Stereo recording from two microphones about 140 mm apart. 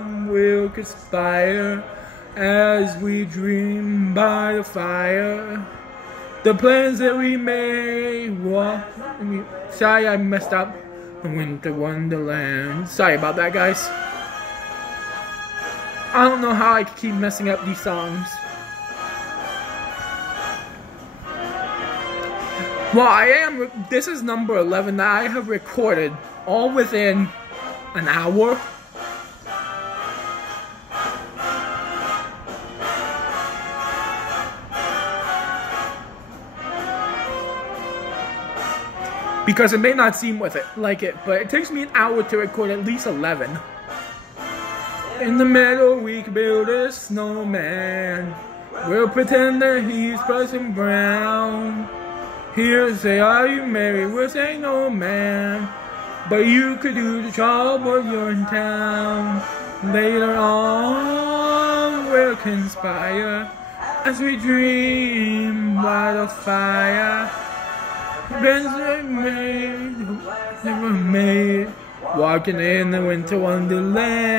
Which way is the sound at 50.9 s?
20° right (ahead or behind).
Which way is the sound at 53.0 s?
10° right (ahead or behind).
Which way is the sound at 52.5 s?
15° right (ahead or behind).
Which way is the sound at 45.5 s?
15° right (ahead or behind).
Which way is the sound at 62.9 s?
20° right (ahead or behind).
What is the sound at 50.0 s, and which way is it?
Chant, 30° right (ahead or behind).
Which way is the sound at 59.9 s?
25° right (ahead or behind).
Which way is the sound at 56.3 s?
15° right (ahead or behind).